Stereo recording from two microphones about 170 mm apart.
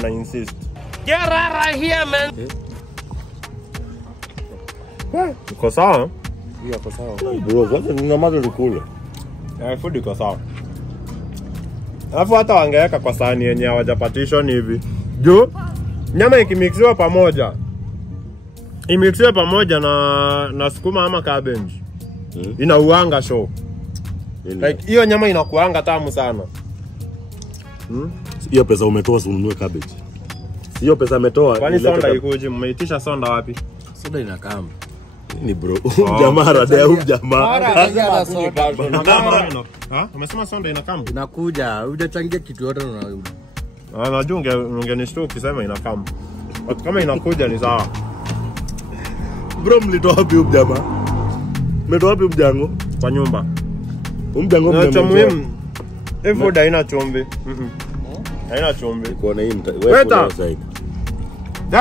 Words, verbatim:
I insist. Get right, right here, man. Okay. Yeah, iko sawa? Yeah, iko sawa. Bro, zote ni normal kule. Eh, food iko sawa. Alafu hata wangeweka kwa sahani yenye hawajapartition hivi. Juu nyama ikimixiwa pamoja. Imixiwa pamoja na na sukuma ama cabbage. Hmm? Inauanga show. Like hiyo nyama inakuanga tamu sana. Hmm? Hiyo pesa umetoa ununue cabbage. Hiyo pesa umetoa. Kwani sonda ikoje? Mmeitisha sonda wapi? Soda inakaa. Ni bro. Oh, jamaa rada huyu jamaa. Ana soda. Ha? Umesema sonda inakaa? Inakuja. Hujachangia kitu yote unarudi. Ah, najua unge ungenishtua ukisema inakaa. Watu kama inakuja ni sawa. Bro, mlitoa wapi huyu jamaa? Mmetoa wapi mjango? Kwa nyumba. Umjango mnamtoa. Evo daina chombe. Mhm. Haina chombe. Iko na hii wewe zaidi.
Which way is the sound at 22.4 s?
55° left (ahead or behind).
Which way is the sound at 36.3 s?
25° left (ahead or behind).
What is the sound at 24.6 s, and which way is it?
Speech, centre (ahead or behind).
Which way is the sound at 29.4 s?
Centre (ahead or behind).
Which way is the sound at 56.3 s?
70° left (ahead or behind).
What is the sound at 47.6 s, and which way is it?
Speech, centre (ahead or behind).